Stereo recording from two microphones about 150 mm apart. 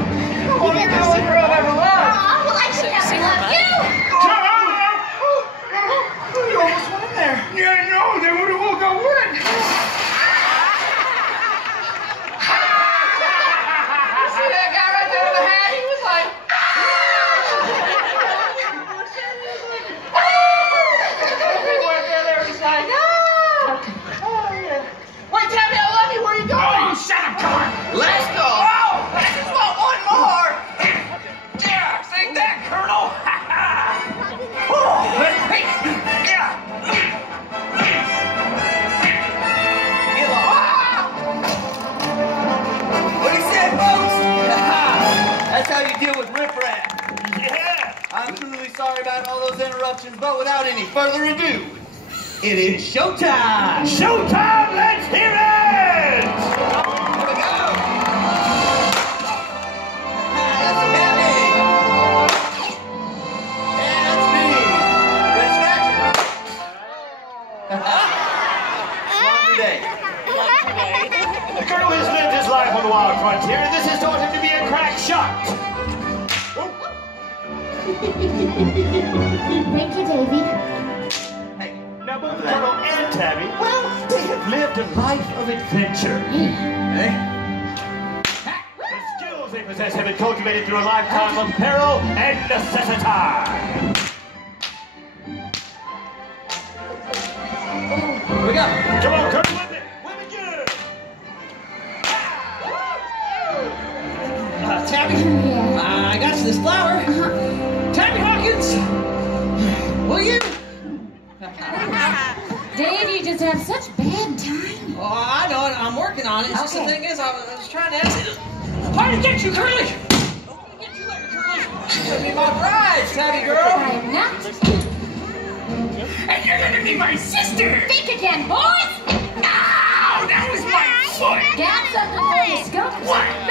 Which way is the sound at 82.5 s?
15° left (ahead or behind).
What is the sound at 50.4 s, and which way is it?
Speech, 25° left (ahead or behind).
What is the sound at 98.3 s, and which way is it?
Music, 30° left (ahead or behind).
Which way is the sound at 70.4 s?
55° right (ahead or behind).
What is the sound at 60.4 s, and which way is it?
Music, 35° left (ahead or behind).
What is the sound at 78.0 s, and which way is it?
Music, 25° left (ahead or behind).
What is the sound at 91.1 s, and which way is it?
Speech, 30° left (ahead or behind).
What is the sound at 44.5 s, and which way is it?
Music, 20° left (ahead or behind).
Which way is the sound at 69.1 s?
40° right (ahead or behind).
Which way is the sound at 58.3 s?
30° left (ahead or behind).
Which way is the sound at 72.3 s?
25° left (ahead or behind).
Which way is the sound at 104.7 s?
35° left (ahead or behind).